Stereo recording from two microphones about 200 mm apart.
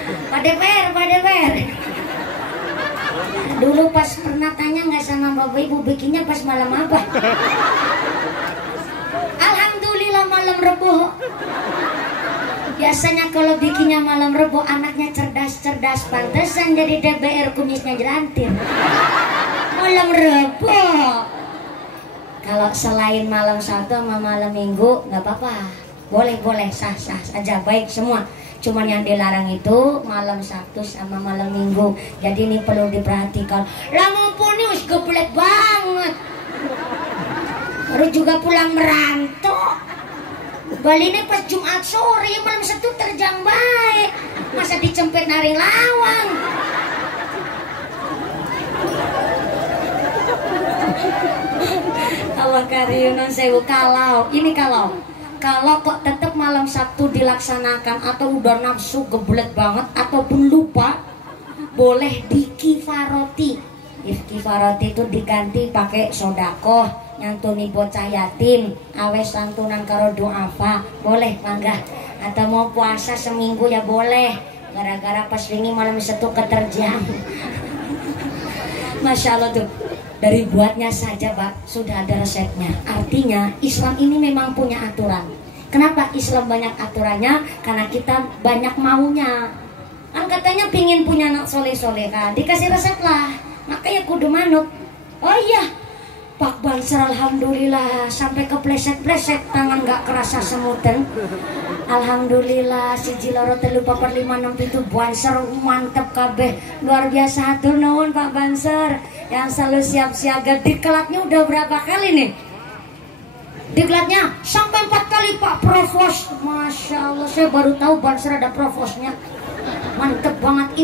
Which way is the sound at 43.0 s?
55° left (ahead or behind).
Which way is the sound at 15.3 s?
55° left (ahead or behind).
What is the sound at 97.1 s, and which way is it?
A woman's voice, 55° left (ahead or behind).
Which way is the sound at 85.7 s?
60° left (ahead or behind).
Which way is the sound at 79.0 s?
55° left (ahead or behind).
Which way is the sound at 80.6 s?
55° left (ahead or behind).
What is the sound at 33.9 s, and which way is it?
Child singing, 55° left (ahead or behind).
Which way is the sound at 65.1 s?
55° left (ahead or behind).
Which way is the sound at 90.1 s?
55° left (ahead or behind).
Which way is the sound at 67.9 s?
55° left (ahead or behind).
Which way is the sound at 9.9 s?
55° left (ahead or behind).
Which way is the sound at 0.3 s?
55° left (ahead or behind).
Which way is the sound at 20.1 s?
55° left (ahead or behind).